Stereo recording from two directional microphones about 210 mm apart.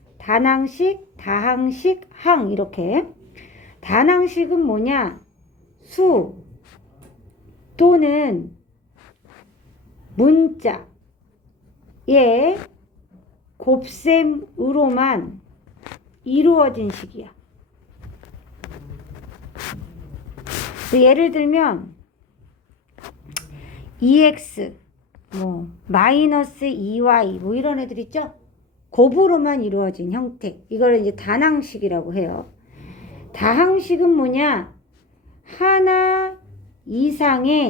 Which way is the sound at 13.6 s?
30° left (ahead or behind).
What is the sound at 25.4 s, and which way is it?
A woman's voice, 35° left (ahead or behind).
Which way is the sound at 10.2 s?
30° left (ahead or behind).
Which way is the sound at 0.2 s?
35° left (ahead or behind).